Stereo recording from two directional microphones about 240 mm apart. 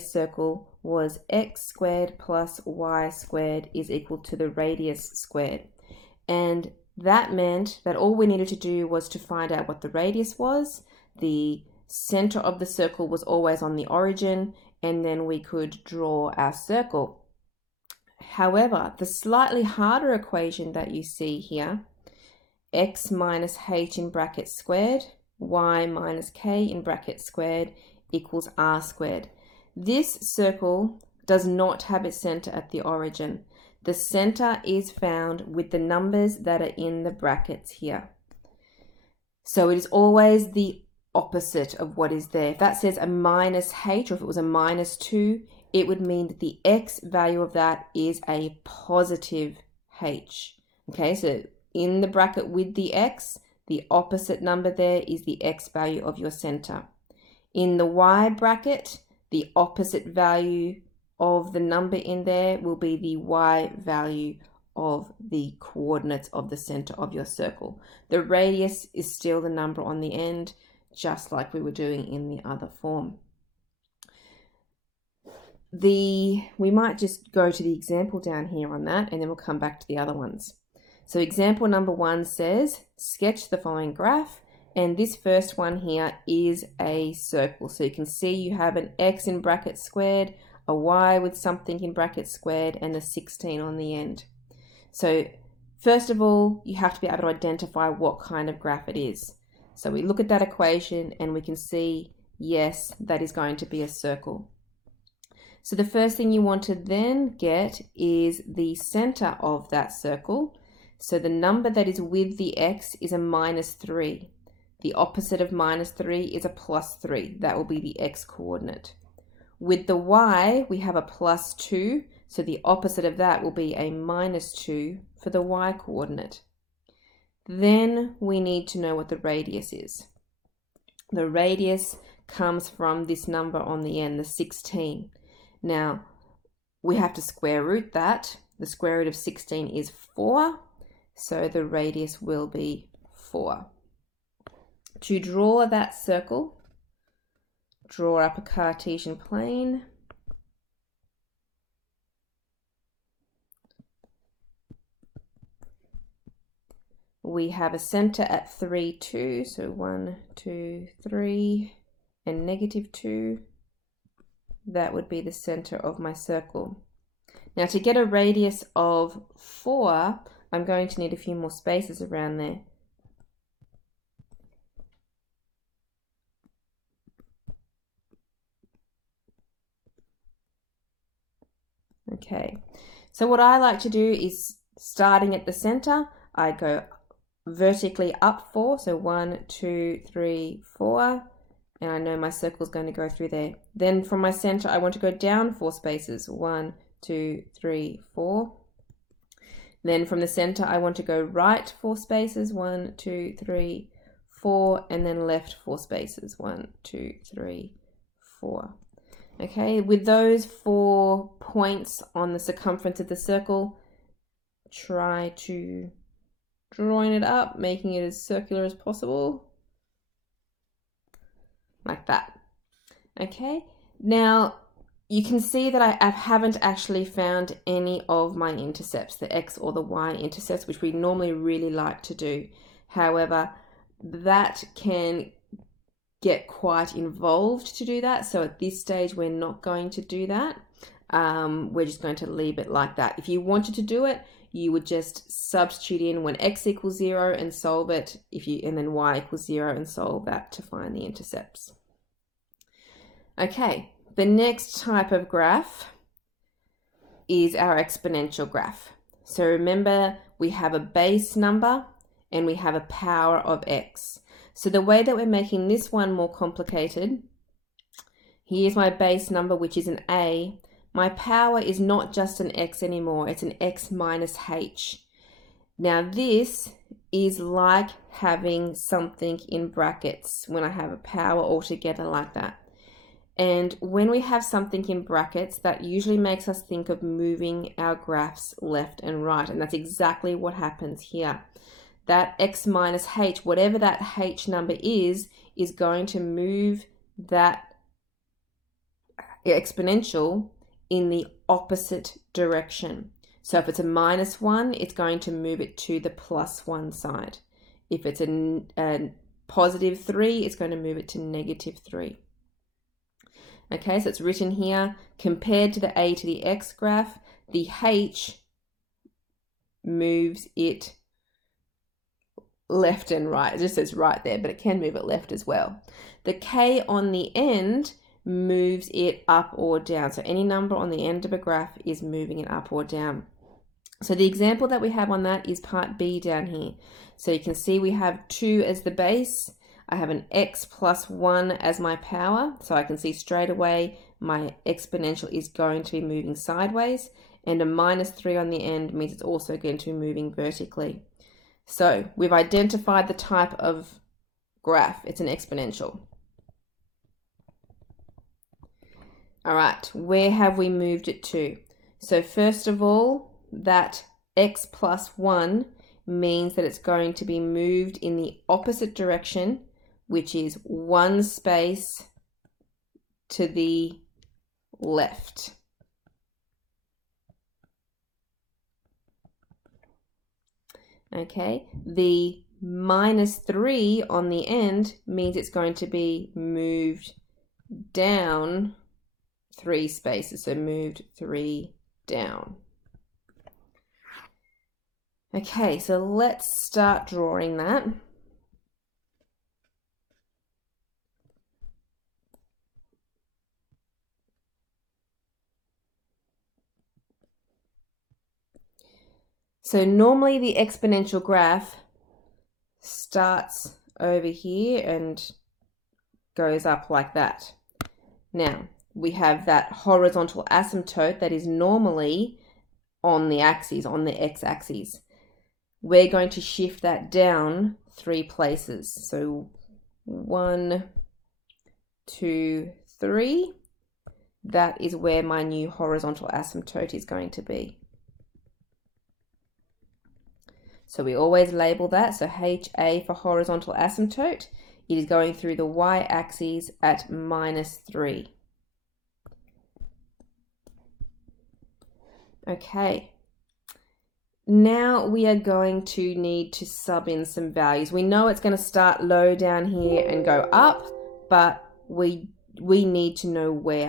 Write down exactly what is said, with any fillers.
circle was x squared plus y squared is equal to the radius squared. And that meant that all we needed to do was to find out what the radius was. The center of the circle was always on the origin, and then we could draw our circle. However, the slightly harder equation that you see here, x minus h in brackets squared, y minus k in brackets squared equals r squared. This circle does not have its center at the origin. The center is found with the numbers that are in the brackets here. So it is always the opposite of what is there. If that says a minus h, or if it was a minus two, it would mean that the x value of that is a positive h. Okay, so in the bracket with the x, the opposite number there is the x value of your center. In the y bracket, the opposite value of the number in there will be the y value of the coordinates of the center of your circle. The radius is still the number on the end, just like we were doing in the other form. The, we might just go to the example down here on that, and then we'll come back to the other ones. So example number one says, sketch the following graph, and this first one here is a circle. So you can see you have an x in brackets squared, a y with something in brackets squared, and a sixteen on the end. So first of all, you have to be able to identify what kind of graph it is. So we look at that equation and we can see, yes, that is going to be a circle. So the first thing you want to then get is the center of that circle. So the number that is with the x is a minus three. The opposite of minus three is a plus three. That will be the x coordinate. With the y, we have a plus two. So the opposite of that will be a minus two for the y coordinate. Then we need to know what the radius is. The radius comes from this number on the end, the sixteen. Now, we have to square root that. The square root of sixteen is four, so the radius will be four. To draw that circle, draw up a Cartesian plane. We have a center at three, two, so one, two, three, and negative two. That would be the center of my circle. Now to get a radius of four, I'm going to need a few more spaces around there. Okay, so what I like to do is, starting at the center, I go vertically up four, so one, two, three, four, and I know my circle is going to go through there. Then from my center, I want to go down four spaces, one, two, three, four. Then from the center, I want to go right four spaces, one, two, three, four, and then left four spaces, one, two, three, four. Okay, with those four points on the circumference of the circle, try to drawing it up, making it as circular as possible, like that. Okay, now you can see that I, I haven't actually found any of my intercepts, the x or the y intercepts, which we normally really like to do. However, that can get quite involved to do that. So at this stage, we're not going to do that. Um, we're just going to leave it like that. If you wanted to do it, you would just substitute in when x equals zero and solve it, if you, and then y equals zero and solve that to find the intercepts. Okay, the next type of graph is our exponential graph. So remember, we have a base number and we have a power of x. So the way that we're making this one more complicated, here's my base number, which is an a. My power is not just an x anymore, it's an x minus h. Now this is like having something in brackets when I have a power altogether like that. And when we have something in brackets, that usually makes us think of moving our graphs left and right. And that's exactly what happens here. That x minus h, whatever that h number is, is going to move that exponential in the opposite direction. So if it's a minus one, it's going to move it to the plus one side. If it's a, a positive three, it's going to move it to negative three. Okay, so it's written here, compared to the a to the x graph, the h moves it left and right. It just says right there, but it can move it left as well. The k on the end moves it up or down. So any number on the end of a graph is moving it up or down. So the example that we have on that is part B down here. So you can see we have two as the base. I have an x plus one as my power. So I can see straight away my exponential is going to be moving sideways, and a minus three on the end means it's also going to be moving vertically. So we've identified the type of graph. It's an exponential. All right, where have we moved it to? So first of all, that x plus one means that it's going to be moved in the opposite direction, which is one space to the left. Okay, the minus three on the end means it's going to be moved down three spaces, so moved three down. Okay, so let's start drawing that. So normally the exponential graph starts over here and goes up like that. Now, we have that horizontal asymptote that is normally on the axis, on the x-axis. We're going to shift that down three places. So one, two, three. That is where my new horizontal asymptote is going to be. So we always label that. So H A for horizontal asymptote. It is going through the y-axis at minus three. Okay, now we are going to need to sub in some values. We know it's going to start low down here and go up, but we we need to know where.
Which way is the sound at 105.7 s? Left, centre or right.
Centre.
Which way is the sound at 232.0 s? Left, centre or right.
Centre.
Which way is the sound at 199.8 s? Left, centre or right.
Centre.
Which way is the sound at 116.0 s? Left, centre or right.
Centre.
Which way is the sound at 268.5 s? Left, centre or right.
Centre.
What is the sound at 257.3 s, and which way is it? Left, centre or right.
Speech, left.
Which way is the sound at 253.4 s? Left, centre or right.
Centre.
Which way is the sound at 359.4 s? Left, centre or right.
Left.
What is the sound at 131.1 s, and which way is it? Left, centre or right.
A woman's voice, left.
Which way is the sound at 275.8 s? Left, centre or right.
Centre.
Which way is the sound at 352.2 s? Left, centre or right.
Centre.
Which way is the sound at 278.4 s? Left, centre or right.
Centre.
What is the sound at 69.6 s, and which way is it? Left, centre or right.
Speech, left.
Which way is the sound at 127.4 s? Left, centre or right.
Centre.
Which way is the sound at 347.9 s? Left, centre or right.
Centre.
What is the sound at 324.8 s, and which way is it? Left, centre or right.
Speech, centre.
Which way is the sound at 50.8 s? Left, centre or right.
Centre.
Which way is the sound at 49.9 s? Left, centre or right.
Centre.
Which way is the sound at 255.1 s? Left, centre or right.
Centre.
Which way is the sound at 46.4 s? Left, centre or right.
Centre.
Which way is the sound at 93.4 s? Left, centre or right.
Left.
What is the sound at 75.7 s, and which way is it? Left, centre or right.
A woman's voice, centre.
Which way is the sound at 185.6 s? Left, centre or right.
Centre.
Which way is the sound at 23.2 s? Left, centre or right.
Centre.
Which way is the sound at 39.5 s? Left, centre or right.
Centre.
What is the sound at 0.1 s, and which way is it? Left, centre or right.
Speech, centre.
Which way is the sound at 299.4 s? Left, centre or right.
Centre.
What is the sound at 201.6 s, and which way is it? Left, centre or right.
Speech, left.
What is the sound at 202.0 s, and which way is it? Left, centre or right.
Speech, centre.